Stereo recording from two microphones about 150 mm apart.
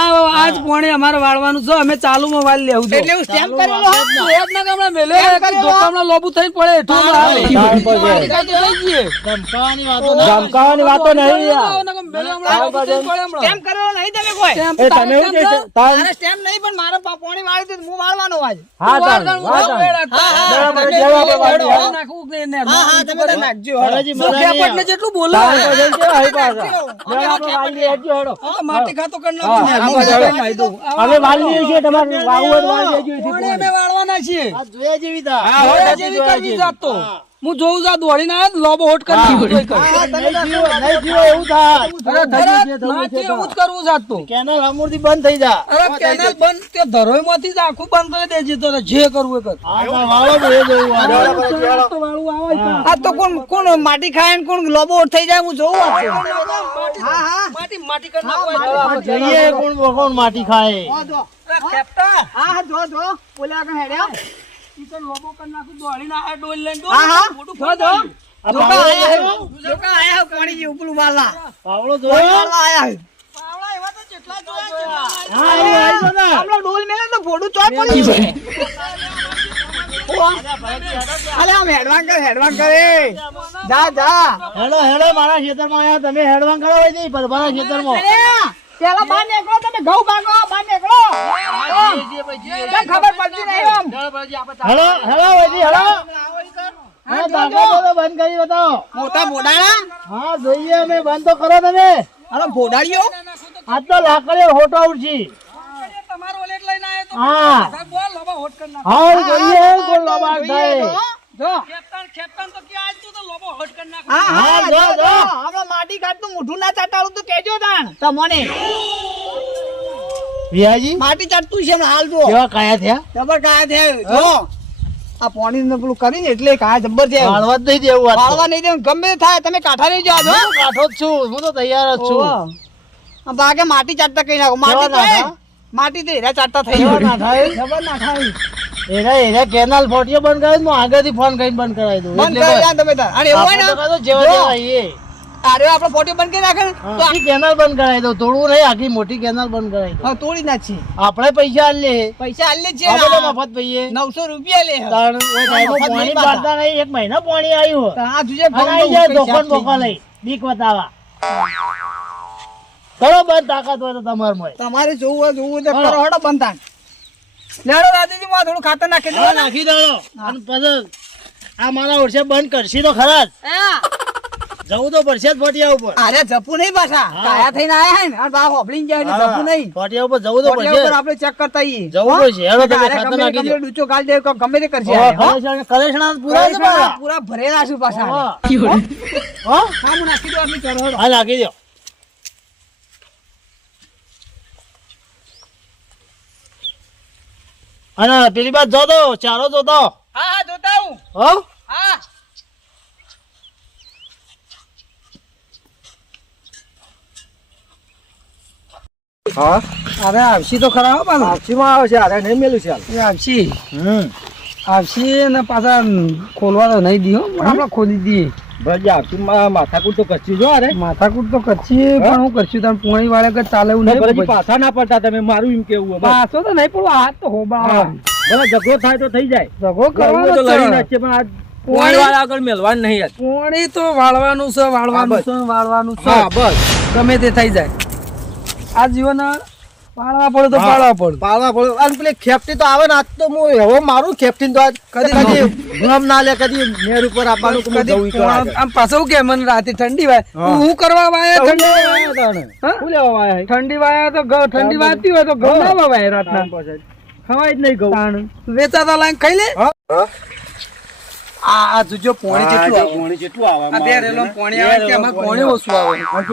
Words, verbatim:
આજ પોણે અમારે વાળવાનું છે અમે ચાલુમાં વાળ લેવું છે એટલે હું સ્ટેમ્પ કરેલો હો એક ના કામડા મેલે દુકાનમાં લોબુ થઈ પડે ધમકાવાની વાતો ધમકાવાની વાતો નહીં સ્ટેમ્પ કરેલો નહીં તમે કોઈ એ તમે હું કે તારે સ્ટેમ્પ નહીં પણ મારો પોણી વાળી તો હું વાળવાનો આજ હા નાખું ને હા હા તમે નાખજો હળજી મને જેટલું બોલો માટી ખાતો કર નાખો હવે વાળી છે તમારે વાળવું વાળી દેજો કોણે મે વાળવાના છે આ જોયા જેવી તા હા જોયા જેવી કરવી જાતો હું જોઉં જા દોડીને આ લોબો હોટ કરી દીધો હા તમે જીવો નહીં જીવો એવું થા અરે થઈ છે ના કે એવું જ કરવું જાતો કેનાલ અમૂર્તિ બંધ થઈ જા અરે કેનાલ બંધ તે ધરોઈમાંથી જ આખું બંધ કરી દેજે તો જે કરવું એ કર આ વાળો દે જવું આ વાળું આવે આ તો કોણ કોણ માટી ખાય ને કોણ લોબો હોટ થઈ જાય હું જોઉં હા હા માટી માટી કર નાખવા જોઈએ કોણ કોણ માટી ખાય કેપ્ટન હા હા જો જો બોલ્યા કે હેડ્યા ઈ તો લોબો કર નાખું દોડીને આ ડોલ લઈને ડોલ મોટું જો જો જોકા આયા જોકા આયા પાણી જે ઉપલું વાલા પાવળો જો વાલા આયા પાવળા એવા તો કેટલા જોયા હા એ આઈ તો ના આમલો ડોલ મેલે તો ફોડું ચોય પડી ગયું અલે આમ હેડવાન કર હેડવાન કરે જા જા હેડો હેડો મારા ખેતરમાં આયા તમે હેડવાન કરો હોય નહીં પર મારા ખેતરમાં પેલા બાર નીકળો તમે ઘઉં ભાગો બાર નીકળો ખબર પડતી નહીં આમ હેલો હેલો વૈજી હેલો હા ભાગો તો બંધ કરી બતાવો મોટા બોડાળા હા જોઈએ અમે બંધ તો કરો તમે અરે બોડાળીઓ આ તો લાકડીઓ હોટો ઉડછી તમારો ઓલેટ લઈને આયો તો હા બોલ લોબા હોટ કર નાખો હા જોઈએ કોણ લોબા થાય જો ખેતન ખેતન તો કે આજ તો લોબો હોટ કર નાખો હા હા જો જો આપણે માટી કાટ તો મુઠું ના ચાટાળું તો કેજો તાણ તમને વિયાજી માટી ચાટતું છે ને હાલ જો કેવા કાયા થયા જબર કાયા થયા જો આ પાણી ને પેલું કરીને એટલે કાયા જબર છે વાળવા જ નહીં દેવું વાળવા નહીં દેવું ગમે થાય તમે કાઠા રહી જાવ છો કાઠો જ છું હું તો તૈયાર જ છું આ બાગે માટી ચાટતા કઈ નાખો માટી તો માટી તો એરા ચાટતા થઈ ગયો ના થાય જબર ના થાય એરા એરા કેનાલ ફોટીઓ બંધ કરાવી હું આગળથી ફોન કરીને બંધ કરાવી દઉં બંધ કરી જા તમે તાર અને એવું હોય ને તો જેવા જેવા એ અરે આપણે ફોટીઓ બંધ કરી નાખે તો આખી કેનાલ બંધ કરાવી દઉં થોડું નહીં આખી મોટી કેનાલ બંધ કરાવી દઉં હા તોડી નાખી આપણે પૈસા આલે પૈસા આલે છે આપણે મફત પૈયે નવસો રૂપિયા લે તાણ ઓય ટાઈમો પાણી પાડતા નહીં એક મહિના પાણી આવ્યું આ જુજે ફોન દોકાન બોકા લઈ બીક બતાવા કરો બંધ તાકાત હોય તો તમાર મોય તમારે જોવું હોય જોવું તો કરો હડો બંધ તાણ લેડો રાજુજી માં થોડું ખાતર નાખી દો નાખી દો અને પછી આ મારા ઓરસે બંધ કરશી તો ખરા હા જવું તો પડશે જ ફોટિયા ઉપર અરે જપુ નહીં પાછા કાયા થઈને આયા હે ને અને બા હોબળીને જાય એટલે જપુ નહીં ફોટિયા ઉપર જવું તો પડશે ઉપર આપણે ચેક કરતા ઈ જવું પડશે હેડો તમે ખાતર નાખી દો ડૂચો ગાલ દે ગમે તે કરશે કલેશણા પૂરા છે પૂરા ભરેલા છે પાછા હો હા હું નાખી દો આપની કરો હા નાખી દો અને પેલી બાદ જો દો ચારો જોતો હા હા જોતા હું હો હા હા અરે આવશી તો ખરા હો પાછું આવશી માં આવે છે અરે નહીં મેલું છે એ આવશી હમ આવશી ને પાછા ખોલવા તો નહીં દીધો પણ આપણે ખોલી દઈએ ભાઈ આવશી માં માથાકૂટ તો કરશી જો અરે માથાકૂટ તો કરશી પણ હું કરશું તમે પોણી વાળે કે ચાલે એવું નહીં પાછા ના પડતા તમે મારું એમ કેવું પાછો તો નહીં પડવું હાથ તો હોબા ભલે ઝઘડો થાય તો થઈ જાય ઝઘડો કરવાનો તો લડી નાખશે પણ આ પોણી વાળા આગળ મેલવાનું નહીં યાર પોણી તો વાળવાનું છે વાળવાનું છે વાળવાનું છે હા બસ ગમે તે થઈ જાય આ જીવન પાળવા પડે તો પાળવા પડે પાળવા પડે અને પેલી ખેપટી તો આવે ને આજ તો હું હવે મારું ખેપટી તો આજ કદી કદી ગમ ના લે કદી નેર ઉપર આપવાનું કદી આમ પાછું કે મને રાતે ઠંડી વાય હું કરવા વાયા ઠંડી વાયા હું લેવા વાયા ઠંડી વાયા તો ઠંડી વાતી હોય તો ઘઉં ના વાય રાતના ખવાય જ નહીં ઘઉં વેચાતા લાઈન ખાઈ લે આ આ જોજો પોણી જેટલું આવે પોણી જેટલું આવે આ બે રેલો પોણી આવે કે આમાં પોણી ઓછું આવે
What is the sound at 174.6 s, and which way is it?
Speech, 40° right (ahead or behind).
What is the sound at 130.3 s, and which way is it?
Speech, centre (ahead or behind).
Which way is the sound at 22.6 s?
45° left (ahead or behind).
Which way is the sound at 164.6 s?
50° left (ahead or behind).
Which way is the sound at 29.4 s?
Centre (ahead or behind).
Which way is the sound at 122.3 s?
Centre (ahead or behind).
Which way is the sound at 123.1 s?
60° left (ahead or behind).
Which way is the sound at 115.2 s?
20° left (ahead or behind).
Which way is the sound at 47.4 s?
30° left (ahead or behind).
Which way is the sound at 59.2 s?
50° right (ahead or behind).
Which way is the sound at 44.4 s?
35° right (ahead or behind).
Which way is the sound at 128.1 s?
25° left (ahead or behind).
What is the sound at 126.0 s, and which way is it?
Speech, 30° left (ahead or behind).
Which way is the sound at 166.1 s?
20° left (ahead or behind).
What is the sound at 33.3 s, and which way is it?
A man's voice, 65° left (ahead or behind).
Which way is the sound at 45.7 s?
90° left.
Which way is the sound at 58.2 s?
35° left (ahead or behind).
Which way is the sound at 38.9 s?
40° left (ahead or behind).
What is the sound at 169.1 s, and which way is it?
Speech, 50° right (ahead or behind).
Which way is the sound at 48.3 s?
50° left (ahead or behind).